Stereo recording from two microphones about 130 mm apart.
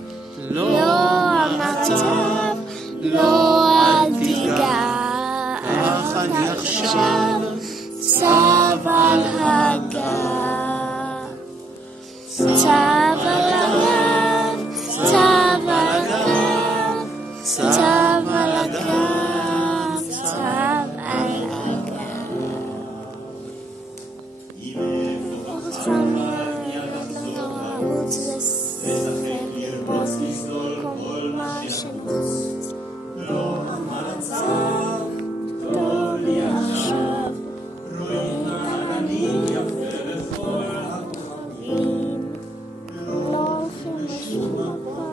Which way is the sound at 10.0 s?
20° left (ahead or behind).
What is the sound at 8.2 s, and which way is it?
Music, 20° right (ahead or behind).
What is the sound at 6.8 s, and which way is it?
Music, centre (ahead or behind).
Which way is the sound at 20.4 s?
15° right (ahead or behind).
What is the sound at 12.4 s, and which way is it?
Music, centre (ahead or behind).